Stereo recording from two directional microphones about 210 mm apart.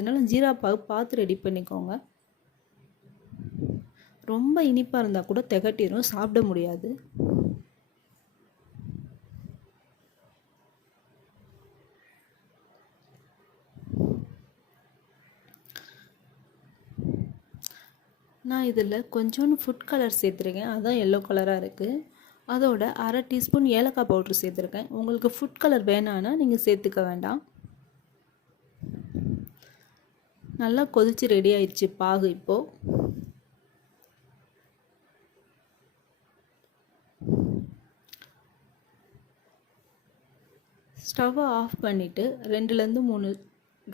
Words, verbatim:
அதனால் ஜீரா பாகு பார்த்து ரெடி பண்ணிக்கோங்க. ரொம்ப இனிப்பாக இருந்தால் கூட திகட்டிடும், சாப்பிட முடியாது. நான் இதில் கொஞ்சோண்டு ஃபுட் கலர் சேர்த்துருக்கேன், அதுதான் எல்லோ கலராக இருக்குது. அதோட அரை டீஸ்பூன் ஏலக்காய் பவுட்ரு சேர்த்துருக்கேன். உங்களுக்கு ஃபுட் கலர் வேணான்னா நீங்கள் சேர்த்துக்க வேண்டாம். நல்லா கொதித்து ரெடி ஆயிடுச்சு பாகு. இப்போது ஸ்டவ்வை ஆஃப் பண்ணிவிட்டு ரெண்டுலேருந்து மூணு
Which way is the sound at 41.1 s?
45° left (ahead or behind).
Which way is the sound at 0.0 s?
45° left (ahead or behind).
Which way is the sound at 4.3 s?
45° left (ahead or behind).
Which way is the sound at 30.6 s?
50° left (ahead or behind).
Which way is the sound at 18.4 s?
45° left (ahead or behind).